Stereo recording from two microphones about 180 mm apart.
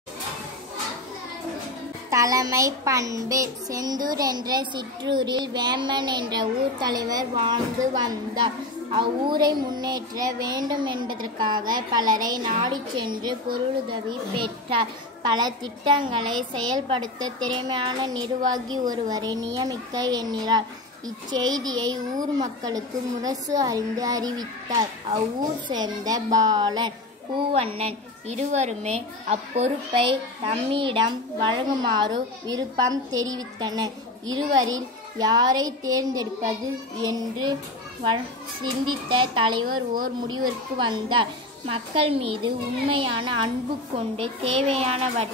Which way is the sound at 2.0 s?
20° right (ahead or behind).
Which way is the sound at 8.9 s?
25° right (ahead or behind).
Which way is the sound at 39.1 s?
30° right (ahead or behind).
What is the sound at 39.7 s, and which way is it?
A woman's voice, 50° right (ahead or behind).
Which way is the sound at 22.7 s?
20° right (ahead or behind).